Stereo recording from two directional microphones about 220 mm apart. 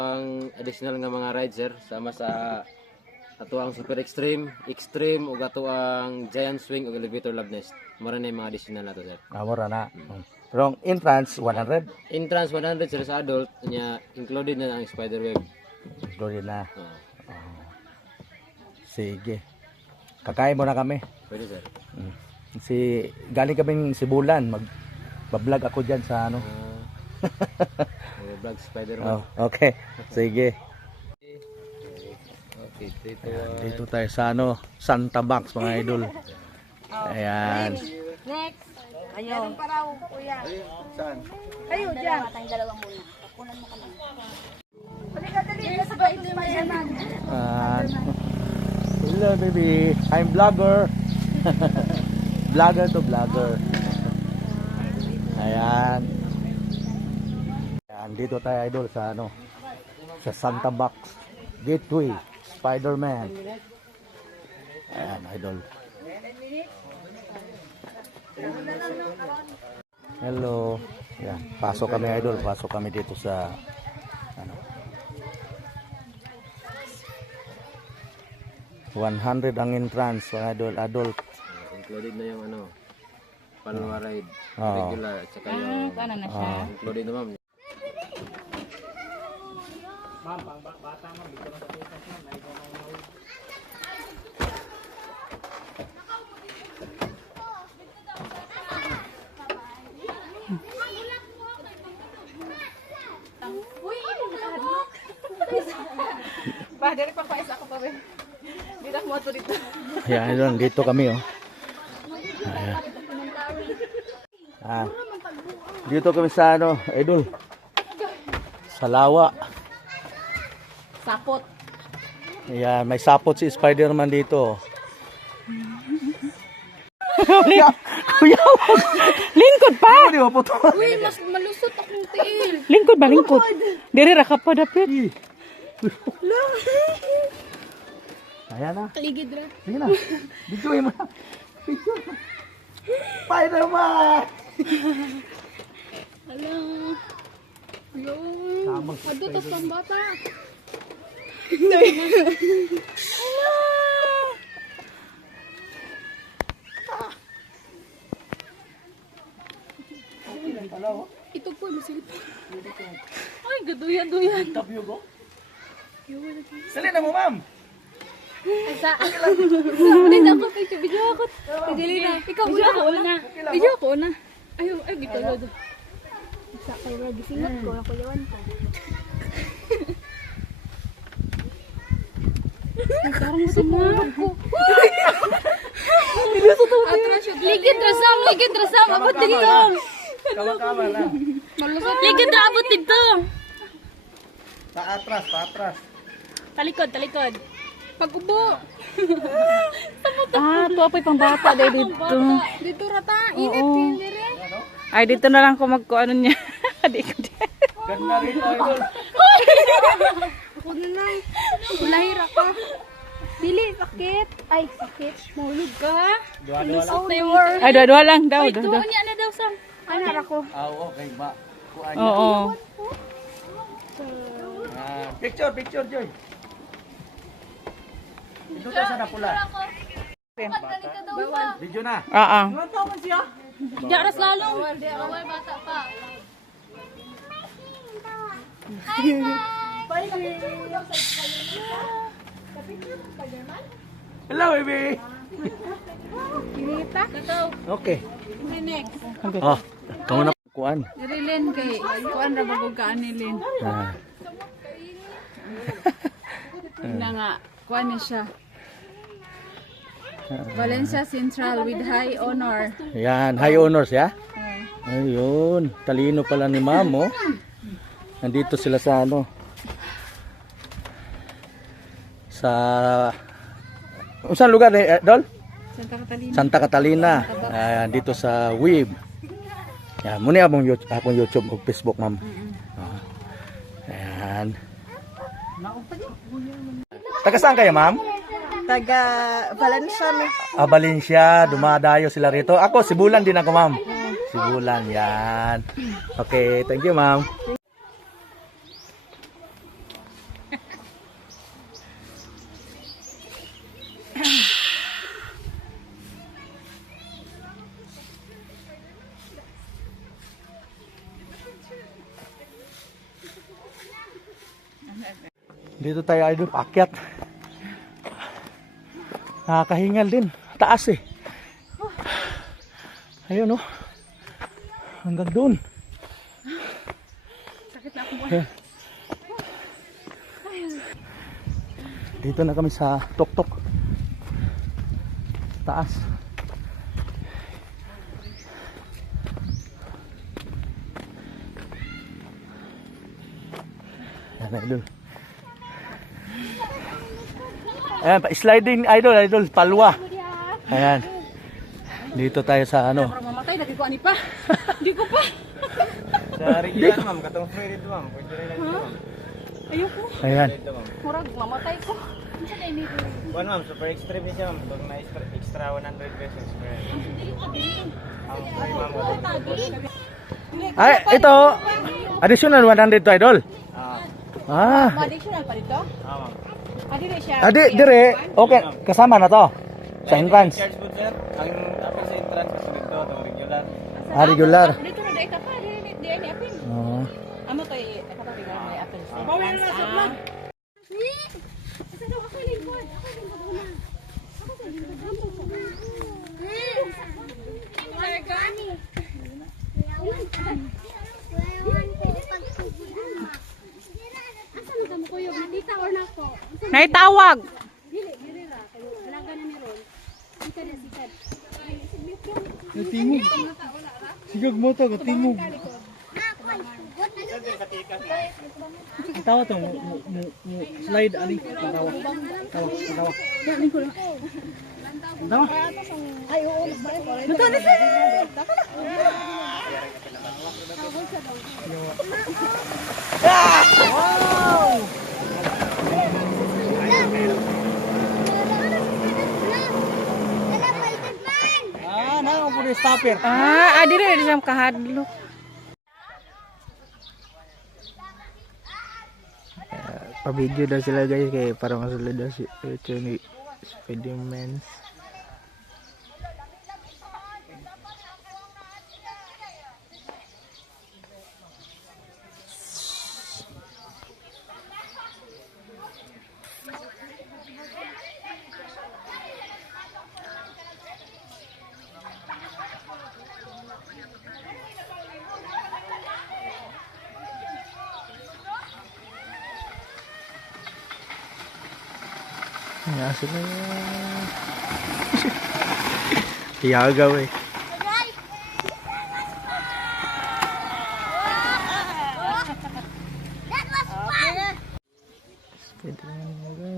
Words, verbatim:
ang additional nga mga rides sir sama sa ato ang super extreme, extreme ug ato ang giant swing ug elevator love nest. Mura na yung mga additional nato sir. Ah, mura na. Hmm. Pero entrance one hundred. Entrance one hundred sir sa adult nya included na ang spider web. Included na. Uh. Oh. Sige. Kakain mo na kami. Pwede sir. Hmm. Si galing kaming Sibulan, mag ba-vlog ako diyan sa ano. Uh, vlog Spider-Man. Oh, okay. Sige. Okay, dito, uh, dito tayo sa ano, Santa Box mga idol. Ayan. Next. Ayo. Paraw, kuya. Saan? Kayo diyan. Tayong dalawang muna. Kunan mo kami. Halika dali sa Spider-Man. Ah. Hello baby. I'm vlogger. Vlogger to vlogger. Ayan. Ayan, dito tayo idol sa ano, sa Santa Box Gateway Spider-Man. Ayan idol. Hello. Ayan, pasok kami idol, pasok kami dito sa ano, one hundred ang entrance mga idol, adult. Included na yung ano, Palwa ride, oh. Regular, at saka yung ah, na siya. Oh. Included na ma'am. Ma'am, pang bata ma'am, dito na sa tutas ma'am, na ikaw ma'am. Ba, dari pa paisa ako pa rin. Dito mo ito dito. Ayan, doon, dito kami oh. Ayan. Ah, dito kami sa ano, idol. Sa lawa. Sapot. Ayan, may sapot si Spider-Man dito. Kuya, kuya, lingkod pa. Uy, mas malusot akong tiil. Lingkod ba, lingkod? Dere ra ka pa dapit. Ayan na. Kaligid ra. Sige na. Dito mo na. Dito. Spider-Man! Hello. Hello. Ado tas pang bata. Hello. Hello. Ito po masilip. Ay, gaduyan-duyan. Tapyo go. Sali na mo, ma'am. Asa? Hindi ako picture. Video ako. Hindi na. Ikaw una ako na. Video ako na. Ayaw, ay, bitulod. Isa kayo na gisingot ko. Ako yawan ko. Parang sumulog ko. Ligid rasam, ligid rasam. Abot dito. Kawa-kawa na. Ligid na abot dito. Paatras, paatras. Talikod, talikod. Pag-ubo. Ah, ito apoy pang bata dito. Dito rata, init hindi rin. Ay, dito na lang ko magkuano niya. Ganda rin idol. Ako na lang. Ulahira ka. Dili, sakit. Ay, sakit. Mahulog ka. Lusot na yung... Ay, dua-dua lang daw. Ay, tuwa niya na daw, Sam. Ay, nara ko. Oo, okay ba? Oo. Picture, picture, Joy. Ito tayo sa napula. Video na. Oo. Jaras lalong. Awal bata pa. Hi, hello, baby. Kirita? Okay. Next. Oh, kamu na kuan. Dirilin kay kuan ra bagog ka anilin. Ah. Na nga kuan ni siya. Valencia Central with high honor. Yan, high honors ya? Ayun, talino pala ni Mamo. Nandito sila sa ano? Sa saan lugar eh, Dol? Santa Catalina. Santa Catalina. Uh, dito sa W I B. Yan, muna akong YouTube, akong YouTube o Facebook, ma'am. Uh, ayan. Taga saan kayo, ma'am? Taga Valencia. Ah, Valencia. Dumadayo sila rito. Ako, Sibulan din ako, ma'am. Sibulan, yan. Okay, thank you, ma'am. Dito tayo ay paakyat. Nakakahingal din. Taas eh. Ayun oh. Hanggang doon. Sakit na ako ba? Dito na kami sa tuktok. Taas. Yan na idol. Ayan, sliding idol, idol, palwa. Ayan. Dito tayo sa ano. Mamatay, dati ko ani pa. Hindi ko pa. Dari iyan, ma'am, katong free dito, ma'am. Pwede rin lang dito, ma'am. Ayoko. Ayan. Murag mamatay ko. Unsa dai nito? One, ma'am, super extreme ni siya, ma'am. Dog na extra extra one hundred pesos. Ang free, ma'am. Ay, ito additional one hundred to idol. Ah. Ah. Additional pa dito? Ah, ma'am. Adi siya. Adi dire. Okay, kasama na to. Sa entrance. Charge po sir. Ang ako sa entrance sa dito to regular. Ah, regular. Dito na dai ka pa, di di ni apil. Oh. Amo to ay kapag may apil. Bawal na sa vlog. Ni. Isa daw ako lingkod. Ako lingkod muna. Ako sa lingkod mo. Eh. Margani. Naitawag. Dili, dili ra kay halaga na ni ron. Sika na sikad. Tingog. Sigag mo to, tingog. Tawa to mo mo slide ali tawa. Tawa, tawa. Dali ko lang. Tawa. Ay oo, balik. Dito na sir. Wow! Ah, na mo di stopper. Ah, adi ra di sam kahadlok. Pa-video daw sila guys kay para masulod daw si ito ni Spider-Man. Ya sila. Iyaga we. That was fun.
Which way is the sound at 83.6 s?
10° left (ahead or behind).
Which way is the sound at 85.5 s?
30° left (ahead or behind).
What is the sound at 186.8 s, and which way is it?
Speech, 50° right (ahead or behind).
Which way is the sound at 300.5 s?
55° right (ahead or behind).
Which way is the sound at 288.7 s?
10° left (ahead or behind).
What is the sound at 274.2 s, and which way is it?
Speech, 5° right (ahead or behind).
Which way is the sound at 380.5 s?
20° right (ahead or behind).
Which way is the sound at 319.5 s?
Centre (ahead or behind).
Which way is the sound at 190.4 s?
5° left (ahead or behind).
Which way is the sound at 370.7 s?
5° left (ahead or behind).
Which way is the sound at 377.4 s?
15° left (ahead or behind).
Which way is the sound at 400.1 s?
45° left (ahead or behind).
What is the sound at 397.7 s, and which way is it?
Children playing, 45° left (ahead or behind).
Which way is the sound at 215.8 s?
40° right (ahead or behind).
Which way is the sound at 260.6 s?
40° right (ahead or behind).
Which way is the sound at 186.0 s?
15° right (ahead or behind).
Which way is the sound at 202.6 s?
35° right (ahead or behind).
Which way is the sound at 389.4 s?
35° right (ahead or behind).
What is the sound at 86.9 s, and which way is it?
Speech, 15° left (ahead or behind).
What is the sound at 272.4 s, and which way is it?
Speech, centre (ahead or behind).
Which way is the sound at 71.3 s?
15° right (ahead or behind).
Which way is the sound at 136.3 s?
50° right (ahead or behind).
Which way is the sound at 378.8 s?
10° left (ahead or behind).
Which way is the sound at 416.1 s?
45° left (ahead or behind).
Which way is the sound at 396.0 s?
45° left (ahead or behind).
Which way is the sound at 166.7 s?
Centre (ahead or behind).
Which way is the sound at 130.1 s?
10° left (ahead or behind).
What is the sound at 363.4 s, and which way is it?
Speech, 20° left (ahead or behind).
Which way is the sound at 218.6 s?
40° right (ahead or behind).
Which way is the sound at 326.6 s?
25° right (ahead or behind).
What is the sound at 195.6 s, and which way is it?
Speech, 5° left (ahead or behind).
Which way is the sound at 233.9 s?
20° right (ahead or behind).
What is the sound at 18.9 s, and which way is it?
Speech, 10° right (ahead or behind).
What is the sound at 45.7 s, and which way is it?
Speech, 45° left (ahead or behind).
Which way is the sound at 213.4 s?
40° right (ahead or behind).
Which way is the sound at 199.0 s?
25° right (ahead or behind).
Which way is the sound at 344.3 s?
15° right (ahead or behind).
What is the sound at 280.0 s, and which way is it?
Speech, centre (ahead or behind).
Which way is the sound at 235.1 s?
Centre (ahead or behind).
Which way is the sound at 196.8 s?
30° right (ahead or behind).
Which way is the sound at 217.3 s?
15° right (ahead or behind).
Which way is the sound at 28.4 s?
15° left (ahead or behind).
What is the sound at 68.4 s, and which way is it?
Speech, 50° right (ahead or behind).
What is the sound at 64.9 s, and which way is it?
A man's voice, 15° right (ahead or behind).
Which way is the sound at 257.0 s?
25° right (ahead or behind).